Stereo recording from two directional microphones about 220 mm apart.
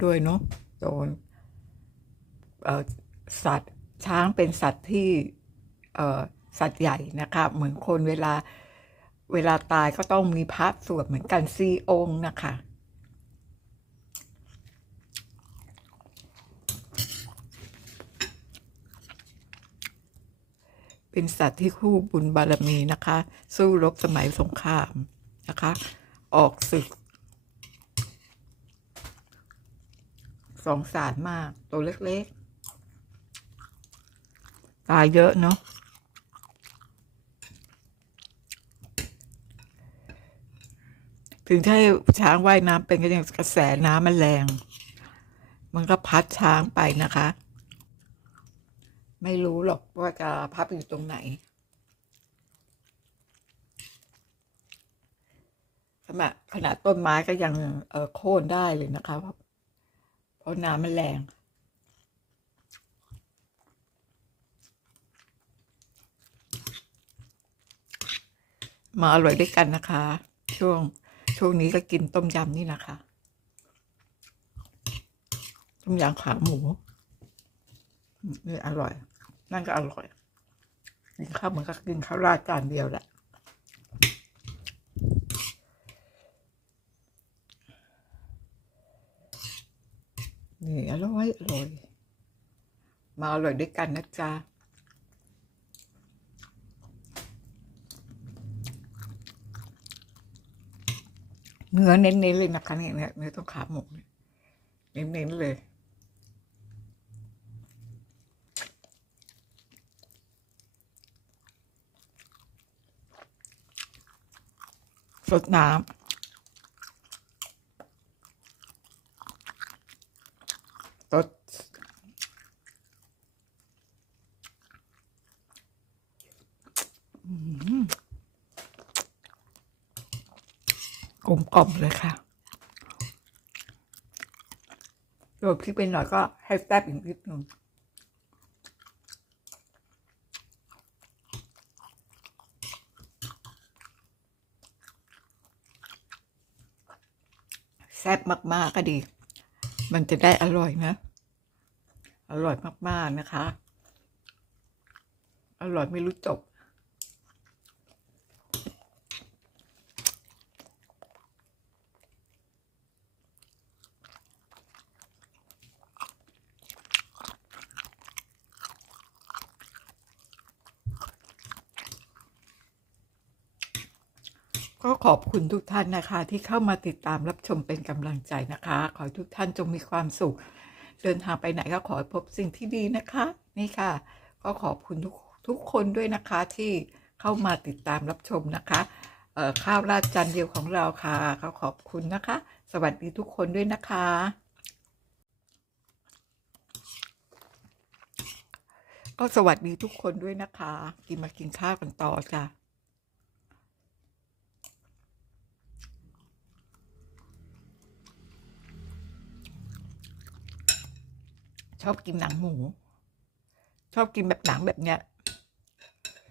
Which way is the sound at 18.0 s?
55° right (ahead or behind).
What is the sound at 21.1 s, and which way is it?
Speech, 45° right (ahead or behind).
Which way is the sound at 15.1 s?
25° right (ahead or behind).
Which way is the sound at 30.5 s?
10° left (ahead or behind).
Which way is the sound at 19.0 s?
50° right (ahead or behind).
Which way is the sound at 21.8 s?
50° right (ahead or behind).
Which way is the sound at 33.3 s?
Centre (ahead or behind).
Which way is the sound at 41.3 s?
40° right (ahead or behind).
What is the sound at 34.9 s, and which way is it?
Speech, 45° right (ahead or behind).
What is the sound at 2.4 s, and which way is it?
A woman's voice, 10° right (ahead or behind).